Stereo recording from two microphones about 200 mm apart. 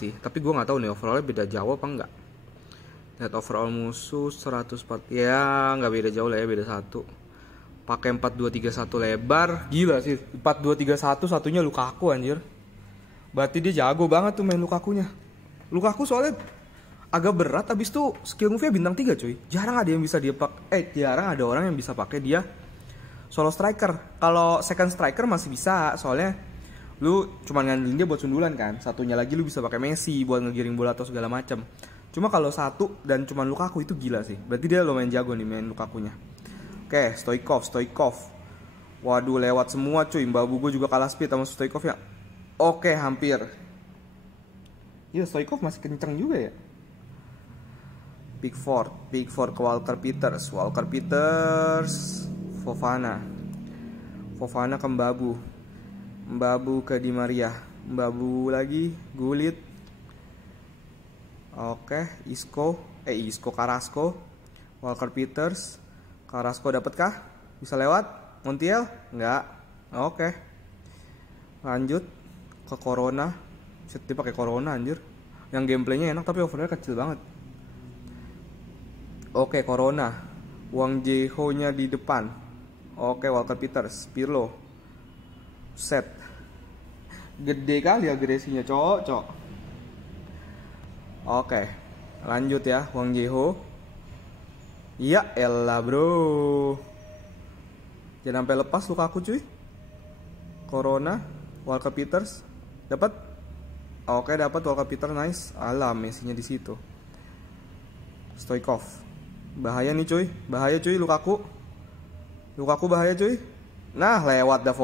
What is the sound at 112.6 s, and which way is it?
A man's voice, 15° left (ahead or behind).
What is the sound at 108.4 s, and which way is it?
A man's voice, 15° left (ahead or behind).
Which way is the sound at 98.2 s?
15° left (ahead or behind).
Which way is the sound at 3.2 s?
15° left (ahead or behind).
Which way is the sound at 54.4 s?
15° left (ahead or behind).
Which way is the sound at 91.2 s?
20° left (ahead or behind).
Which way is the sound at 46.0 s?
15° left (ahead or behind).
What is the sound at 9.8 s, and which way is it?
Speech, 15° left (ahead or behind).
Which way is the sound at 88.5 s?
20° left (ahead or behind).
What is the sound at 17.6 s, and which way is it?
Speech, centre (ahead or behind).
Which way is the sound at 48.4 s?
15° left (ahead or behind).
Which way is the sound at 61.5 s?
15° left (ahead or behind).